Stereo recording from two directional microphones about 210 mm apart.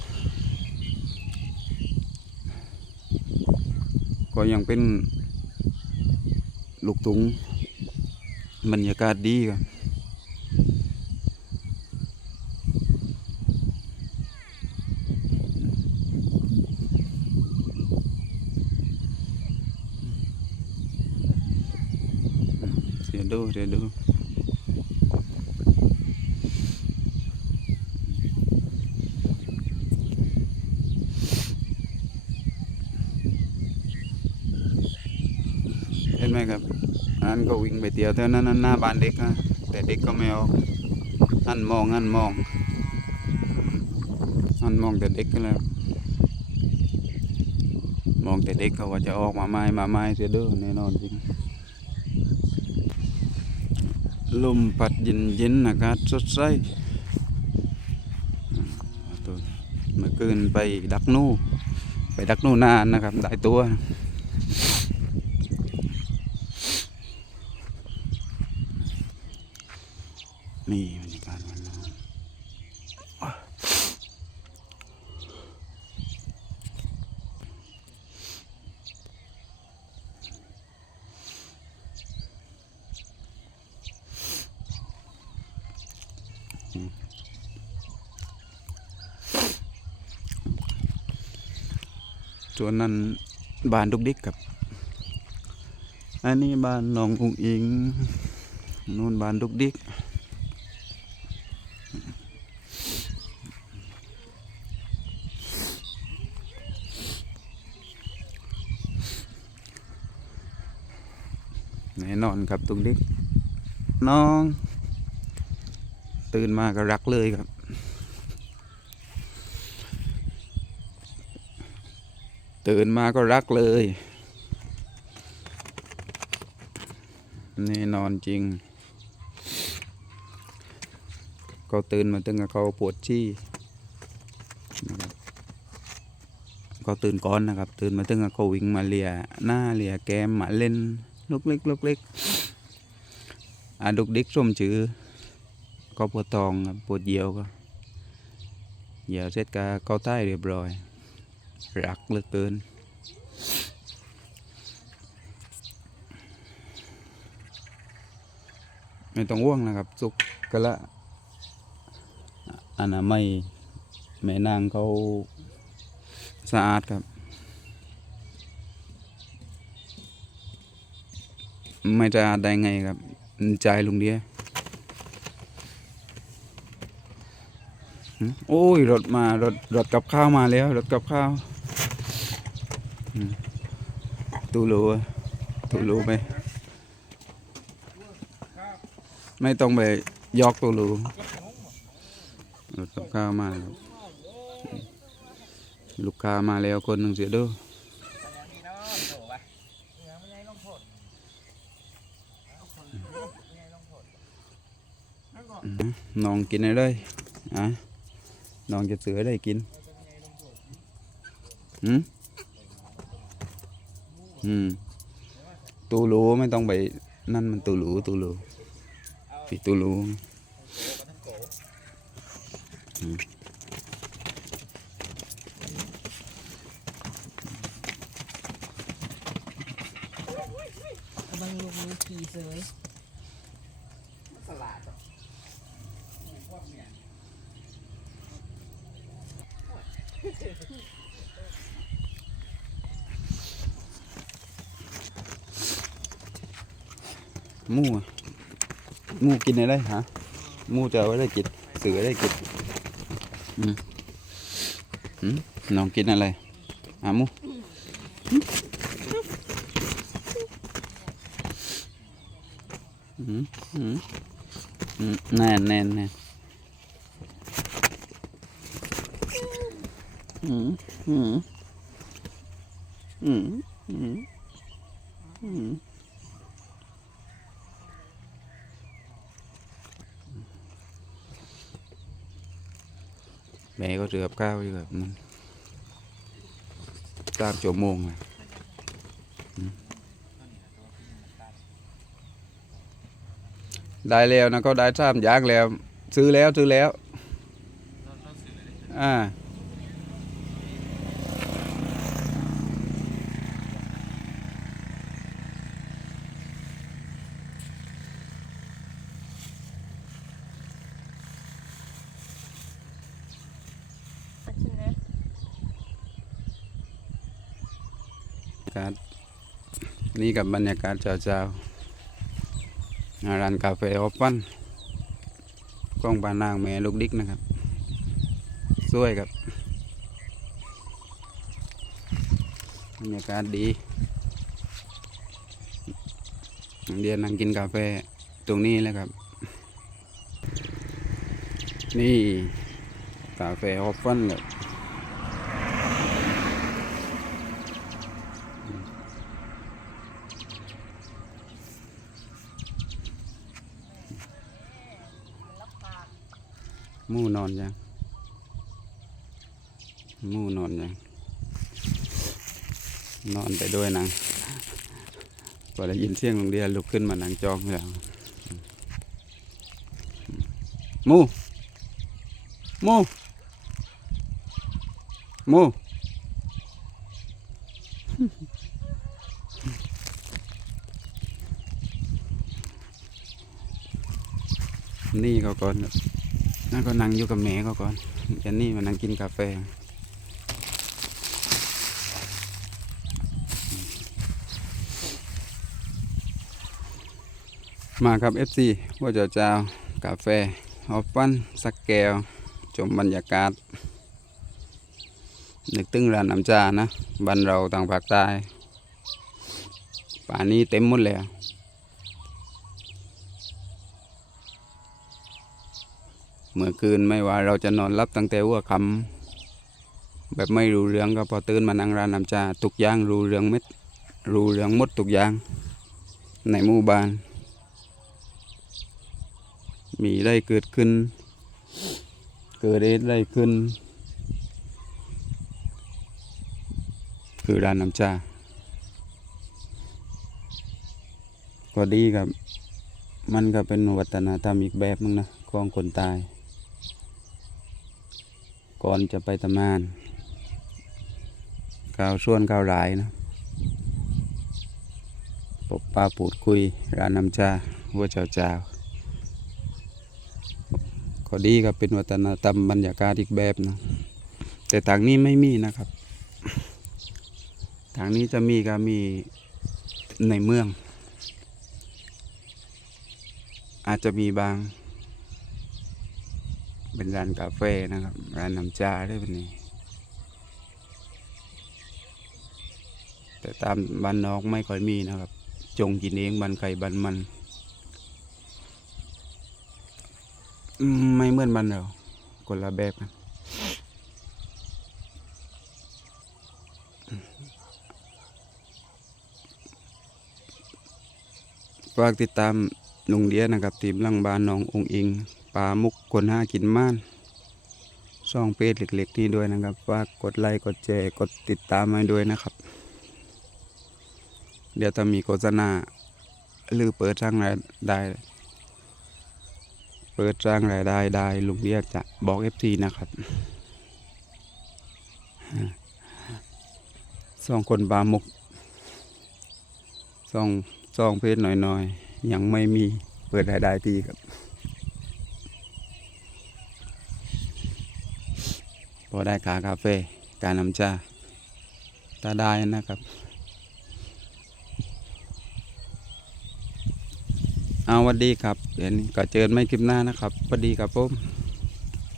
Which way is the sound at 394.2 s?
5° left (ahead or behind).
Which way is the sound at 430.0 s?
Centre (ahead or behind).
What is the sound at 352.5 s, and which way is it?
Bird, 25° right (ahead or behind).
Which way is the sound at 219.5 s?
5° right (ahead or behind).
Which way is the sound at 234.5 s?
40° left (ahead or behind).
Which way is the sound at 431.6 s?
20° left (ahead or behind).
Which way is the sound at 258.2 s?
20° left (ahead or behind).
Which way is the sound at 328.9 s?
5° right (ahead or behind).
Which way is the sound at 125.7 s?
Centre (ahead or behind).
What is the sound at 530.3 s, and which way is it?
Speech, centre (ahead or behind).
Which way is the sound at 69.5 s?
5° right (ahead or behind).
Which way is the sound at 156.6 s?
Centre (ahead or behind).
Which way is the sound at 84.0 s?
10° right (ahead or behind).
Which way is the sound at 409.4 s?
15° left (ahead or behind).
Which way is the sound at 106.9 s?
25° left (ahead or behind).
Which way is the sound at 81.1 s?
5° right (ahead or behind).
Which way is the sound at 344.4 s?
20° left (ahead or behind).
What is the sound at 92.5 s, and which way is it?
Speech, centre (ahead or behind).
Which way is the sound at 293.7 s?
5° right (ahead or behind).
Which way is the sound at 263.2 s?
5° right (ahead or behind).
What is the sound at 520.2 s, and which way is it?
Speech, 5° right (ahead or behind).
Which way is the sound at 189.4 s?
5° right (ahead or behind).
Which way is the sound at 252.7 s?
Centre (ahead or behind).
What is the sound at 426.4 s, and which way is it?
Speech, centre (ahead or behind).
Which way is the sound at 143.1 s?
Centre (ahead or behind).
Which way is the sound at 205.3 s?
5° right (ahead or behind).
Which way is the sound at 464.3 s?
5° right (ahead or behind).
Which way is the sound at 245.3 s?
10° right (ahead or behind).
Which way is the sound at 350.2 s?
40° right (ahead or behind).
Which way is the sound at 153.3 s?
15° right (ahead or behind).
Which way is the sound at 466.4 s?
5° right (ahead or behind).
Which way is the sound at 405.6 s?
Centre (ahead or behind).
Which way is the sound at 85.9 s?
10° right (ahead or behind).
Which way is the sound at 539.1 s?
10° right (ahead or behind).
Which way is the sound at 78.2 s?
5° right (ahead or behind).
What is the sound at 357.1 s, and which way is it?
Speech, centre (ahead or behind).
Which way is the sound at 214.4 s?
5° right (ahead or behind).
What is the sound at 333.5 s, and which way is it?
Speech, centre (ahead or behind).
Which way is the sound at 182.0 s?
Centre (ahead or behind).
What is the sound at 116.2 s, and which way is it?
Speech, 10° right (ahead or behind).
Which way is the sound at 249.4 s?
10° right (ahead or behind).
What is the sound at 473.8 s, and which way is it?
Speech, centre (ahead or behind).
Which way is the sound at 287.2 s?
15° left (ahead or behind).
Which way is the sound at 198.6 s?
15° left (ahead or behind).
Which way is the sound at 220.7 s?
Centre (ahead or behind).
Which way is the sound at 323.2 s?
5° right (ahead or behind).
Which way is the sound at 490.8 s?
5° right (ahead or behind).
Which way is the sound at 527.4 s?
5° left (ahead or behind).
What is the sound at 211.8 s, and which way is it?
Speech, 5° right (ahead or behind).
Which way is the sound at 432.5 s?
25° left (ahead or behind).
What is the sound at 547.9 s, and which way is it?
Speech, 5° right (ahead or behind).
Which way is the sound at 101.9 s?
5° right (ahead or behind).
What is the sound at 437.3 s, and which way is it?
Speech, 5° right (ahead or behind).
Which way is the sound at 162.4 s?
25° left (ahead or behind).